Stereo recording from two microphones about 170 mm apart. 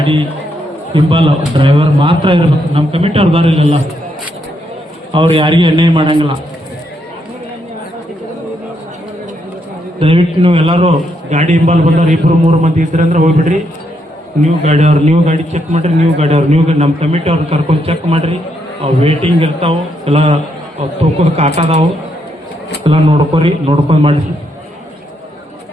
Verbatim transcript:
ಗಾಡಿ symbol driver ಮಾತ್ರ ಇರಬೇಕು. ನಮ್ಮ ಕಮಿಟಿ ಅವ್ರದಾರ ಇಲ್ಲೆಲ್ಲ, ಅವ್ರು ಯಾರಿಗೂ ಅನ್ಯಾಯ ಮಾಡಂಗಿಲ್ಲ. ದಯವಿಟ್ಟು ನೀವು ಎಲ್ಲರೂ ಗಾಡಿ ಹಿಂಬಲ್ ಬಂದವ್ರು ಇಬ್ರು ಮೂರು ಮಂದಿ ಇದ್ರೆ ಅಂದ್ರೆ ಹೋಗ್ಬಿಡ್ರಿ. ನೀವು ಗಾಡಿ ಅವ್ರು ನೀವು ಗಾಡಿ ಚೆಕ್ ಮಾಡ್ರಿ, ನೀವು ಗಾಡಿ ಅವ್ರು ನೀವು ನಮ್ಮ ಕಮಿಟಿ ಅವ್ರು ಕರ್ಕೊಂಡು ಚೆಕ್ ಮಾಡ್ರಿ. ಅವು ವೇಟಿಂಗ್ ಇರ್ತಾವೆ, ಎಲ್ಲ ತೂಕದ ಕಾಟ ಅದಾವು, ಎಲ್ಲ ನೋಡ್ಕೊರಿ, ನೋಡ್ಕೊಂಡು ಮಾಡಿರಿ.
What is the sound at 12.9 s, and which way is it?
A man's voice, 45° right (ahead or behind).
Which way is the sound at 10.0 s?
35° right (ahead or behind).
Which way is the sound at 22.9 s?
30° right (ahead or behind).